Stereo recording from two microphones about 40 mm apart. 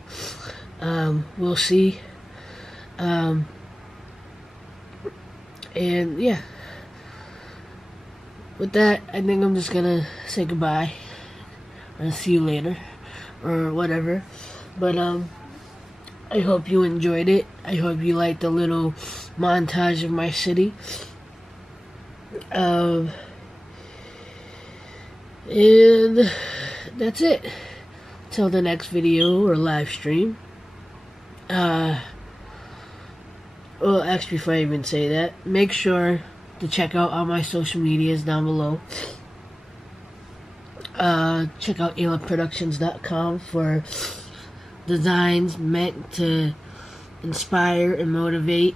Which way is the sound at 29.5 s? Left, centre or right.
Centre.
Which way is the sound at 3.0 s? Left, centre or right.
Centre.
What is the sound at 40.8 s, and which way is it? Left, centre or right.
Speech, centre.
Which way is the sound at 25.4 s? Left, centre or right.
Centre.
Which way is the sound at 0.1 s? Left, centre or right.
Centre.